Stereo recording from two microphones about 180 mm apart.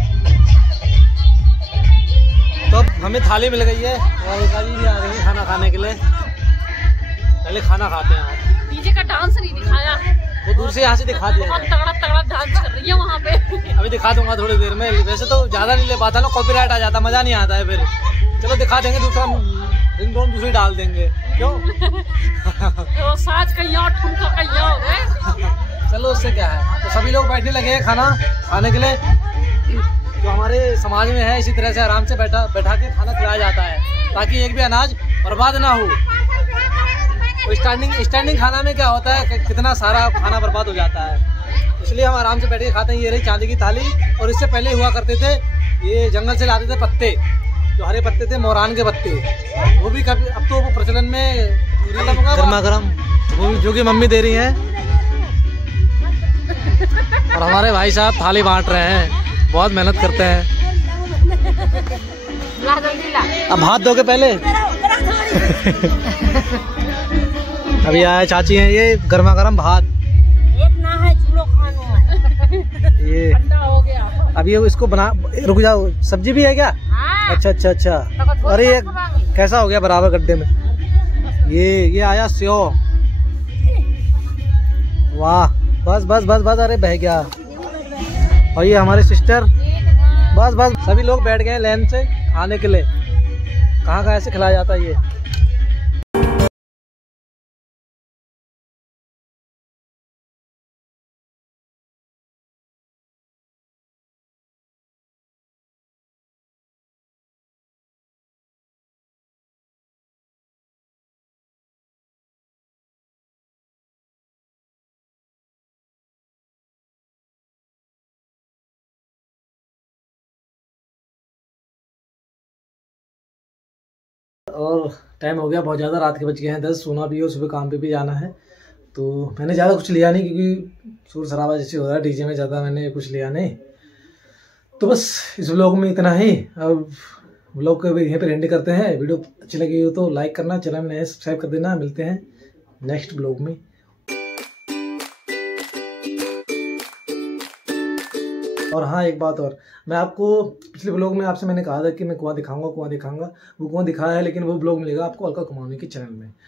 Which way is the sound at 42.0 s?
5° left (ahead or behind).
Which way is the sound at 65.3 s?
15° right (ahead or behind).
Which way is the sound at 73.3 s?
55° right (ahead or behind).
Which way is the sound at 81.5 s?
15° left (ahead or behind).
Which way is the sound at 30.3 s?
5° left (ahead or behind).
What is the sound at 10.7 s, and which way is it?
A woman's voice, 5° left (ahead or behind).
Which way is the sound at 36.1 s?
55° right (ahead or behind).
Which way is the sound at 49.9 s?
5° left (ahead or behind).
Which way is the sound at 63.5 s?
25° right (ahead or behind).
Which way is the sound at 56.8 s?
75° right (ahead or behind).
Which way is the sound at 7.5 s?
5° left (ahead or behind).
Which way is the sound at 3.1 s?
5° left (ahead or behind).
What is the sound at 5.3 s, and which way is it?
A man's voice, 10° left (ahead or behind).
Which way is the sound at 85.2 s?
10° left (ahead or behind).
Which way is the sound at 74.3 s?
10° left (ahead or behind).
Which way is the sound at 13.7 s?
10° left (ahead or behind).